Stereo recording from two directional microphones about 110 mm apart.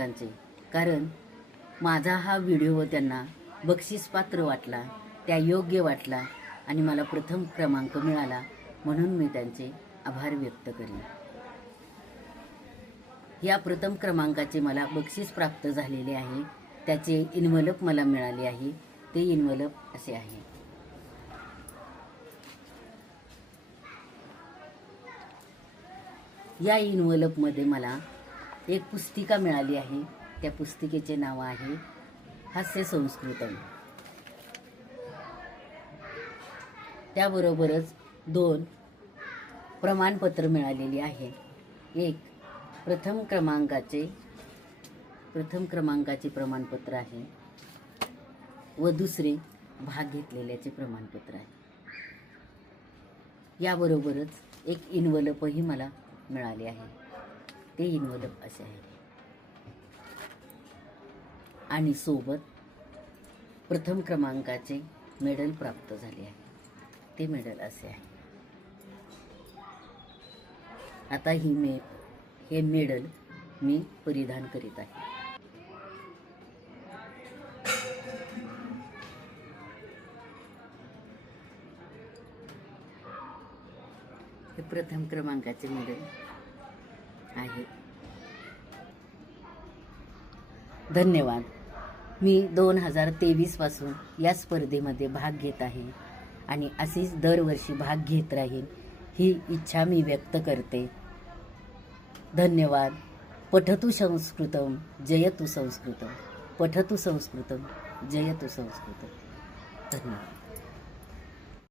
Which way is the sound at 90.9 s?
20° left (ahead or behind).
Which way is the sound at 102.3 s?
25° left (ahead or behind).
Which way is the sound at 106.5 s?
25° left (ahead or behind).